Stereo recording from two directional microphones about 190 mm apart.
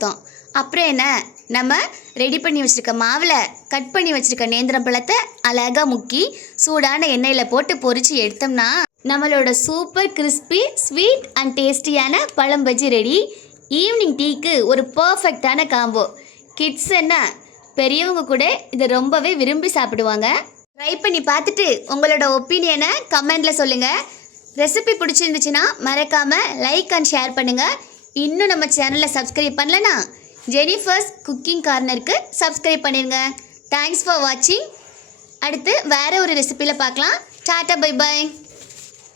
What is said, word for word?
அர்த்தம். அப்புறம் என்ன, நம்ம ரெடி பண்ணி வச்சுருக்க மாவில் கட் பண்ணி வச்சுருக்க நேந்திரம் பழத்தை அழகாக முக்கி சூடான எண்ணெயில் போட்டு பொரித்து எடுத்தோம்னா நம்மளோட சூப்பர் கிறிஸ்பி ஸ்வீட் அண்ட் டேஸ்டியான பழம் பஜ்ஜி ரெடி. ஈவினிங் டீக்கு ஒரு பர்ஃபெக்டான காம்போ. கிட்ஸ் என்ன பெரியவங்க கூட இதை ரொம்பவே விரும்பி சாப்பிடுவாங்க. ட்ரை பண்ணி பார்த்துட்டு உங்களோட ஒப்பீனியனை கமெண்டில் சொல்லுங்கள். ரெசிபி பிடிச்சிருந்துச்சுன்னா மறக்காமல் லைக் அண்ட் ஷேர் பண்ணுங்கள். இன்னும் நம்ம சேனலை சப்ஸ்கிரைப் பண்ணலன்னா ஜெனிஃபர்ஸ் குக்கிங் கார்னருக்கு சப்ஸ்கிரைப் பண்ணிடுங்க. தேங்க்ஸ் ஃபார் வாட்சிங். அடுத்து வேறு ஒரு ரெசிபியில் பார்க்கலாம். Tata bye bye.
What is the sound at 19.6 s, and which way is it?
A woman's voice, 25° left (ahead or behind).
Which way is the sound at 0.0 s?
15° left (ahead or behind).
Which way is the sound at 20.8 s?
15° left (ahead or behind).